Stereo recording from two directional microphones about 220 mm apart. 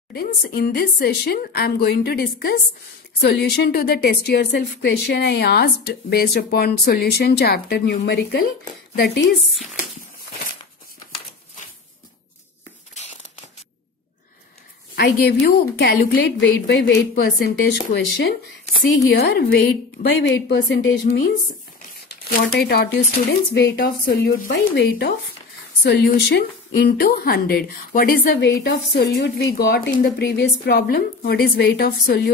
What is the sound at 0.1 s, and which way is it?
A woman's voice, 45° left (ahead or behind).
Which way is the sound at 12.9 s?
30° left (ahead or behind).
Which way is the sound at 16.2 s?
55° left (ahead or behind).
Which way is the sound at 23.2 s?
35° left (ahead or behind).